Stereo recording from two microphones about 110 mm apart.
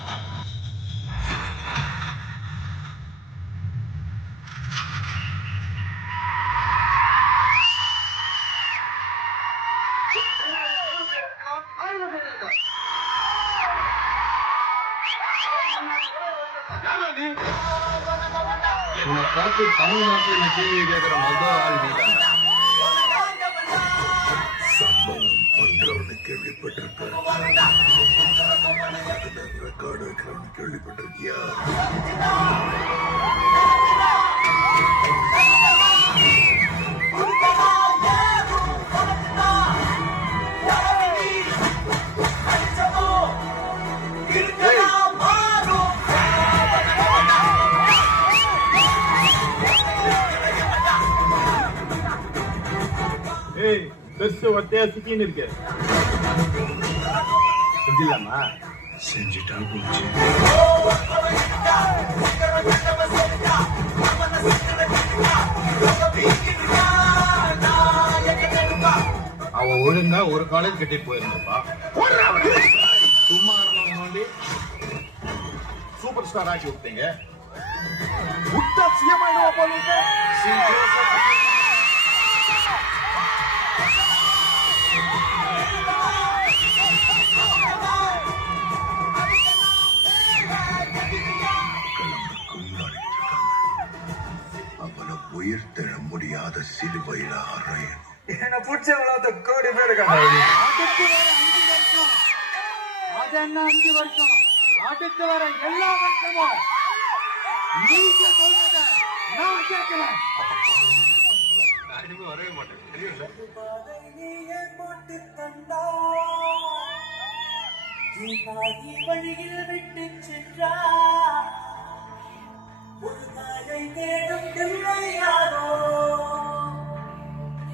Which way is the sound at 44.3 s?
25° left (ahead or behind).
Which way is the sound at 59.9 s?
25° left (ahead or behind).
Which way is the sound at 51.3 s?
20° left (ahead or behind).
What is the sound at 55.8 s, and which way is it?
Music, 25° left (ahead or behind).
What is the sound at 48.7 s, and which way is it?
Music, 20° left (ahead or behind).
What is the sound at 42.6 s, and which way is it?
Music, 25° left (ahead or behind).